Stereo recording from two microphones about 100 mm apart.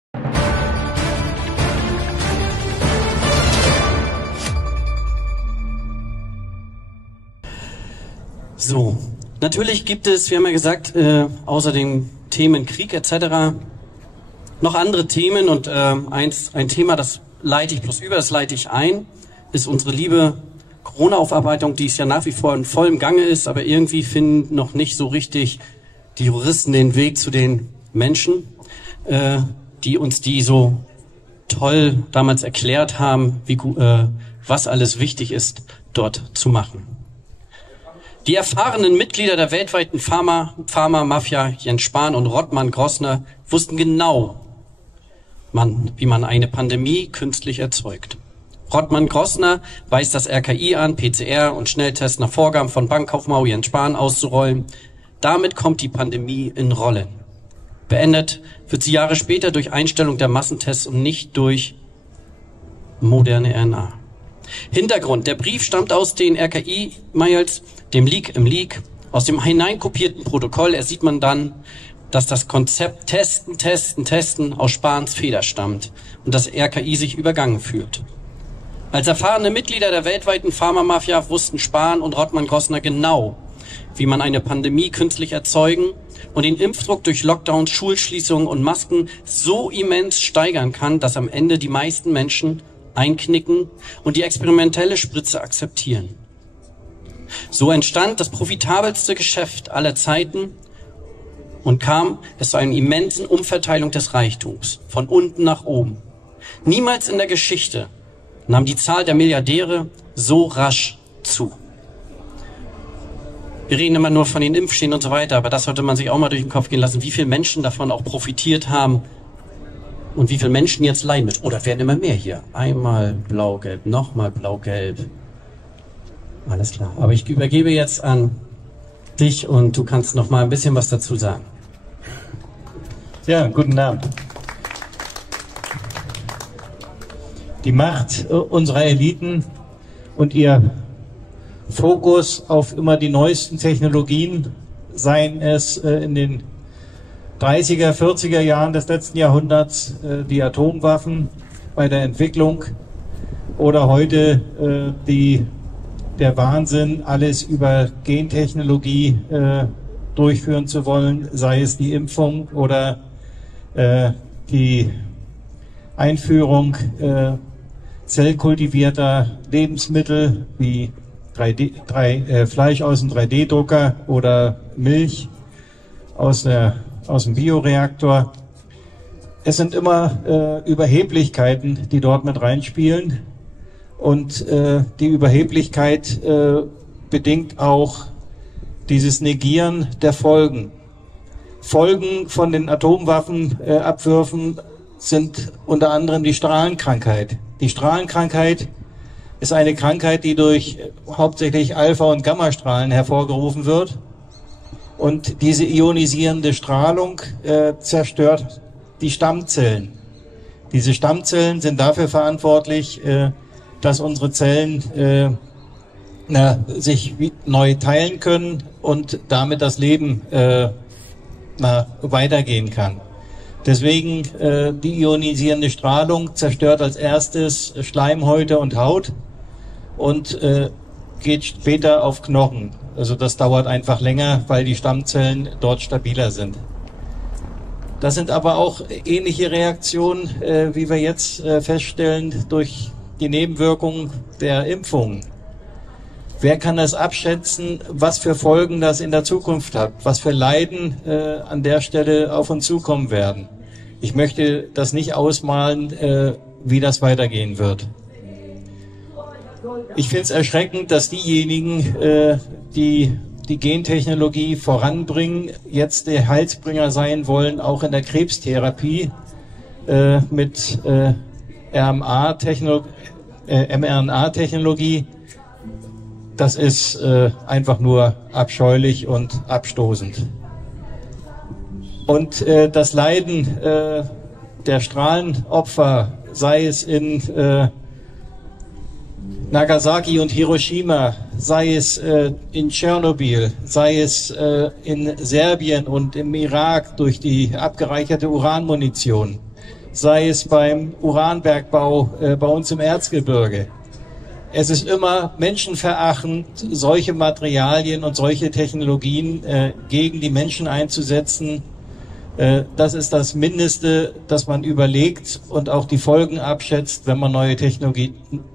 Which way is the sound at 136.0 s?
15° left (ahead or behind).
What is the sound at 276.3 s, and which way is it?
Speech, 10° left (ahead or behind).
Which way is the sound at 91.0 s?
10° left (ahead or behind).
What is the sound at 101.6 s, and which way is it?
A man's voice, 15° left (ahead or behind).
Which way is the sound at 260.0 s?
5° left (ahead or behind).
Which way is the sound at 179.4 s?
10° left (ahead or behind).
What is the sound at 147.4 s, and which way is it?
Speech, 5° left (ahead or behind).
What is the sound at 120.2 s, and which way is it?
Speech, 10° left (ahead or behind).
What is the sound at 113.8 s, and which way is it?
Speech, 10° left (ahead or behind).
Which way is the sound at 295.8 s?
5° left (ahead or behind).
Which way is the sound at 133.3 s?
5° left (ahead or behind).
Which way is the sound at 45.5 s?
5° left (ahead or behind).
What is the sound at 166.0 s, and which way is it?
Speech, 5° left (ahead or behind).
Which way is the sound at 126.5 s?
5° left (ahead or behind).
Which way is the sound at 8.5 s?
25° left (ahead or behind).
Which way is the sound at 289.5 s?
10° left (ahead or behind).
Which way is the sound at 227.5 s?
5° left (ahead or behind).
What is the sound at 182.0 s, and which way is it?
A man's voice, centre (ahead or behind).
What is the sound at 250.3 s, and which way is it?
Speech, centre (ahead or behind).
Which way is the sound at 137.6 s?
5° left (ahead or behind).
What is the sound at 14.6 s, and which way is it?
A man's voice, 25° left (ahead or behind).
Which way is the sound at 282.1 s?
10° left (ahead or behind).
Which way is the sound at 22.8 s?
25° left (ahead or behind).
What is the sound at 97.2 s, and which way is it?
A man's voice, 10° left (ahead or behind).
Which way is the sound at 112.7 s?
30° left (ahead or behind).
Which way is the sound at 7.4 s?
25° left (ahead or behind).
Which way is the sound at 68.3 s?
10° left (ahead or behind).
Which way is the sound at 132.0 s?
20° right (ahead or behind).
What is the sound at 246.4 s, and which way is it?
Speech, 5° left (ahead or behind).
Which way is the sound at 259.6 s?
20° left (ahead or behind).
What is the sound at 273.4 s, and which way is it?
Speech, 10° left (ahead or behind).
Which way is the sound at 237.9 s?
5° left (ahead or behind).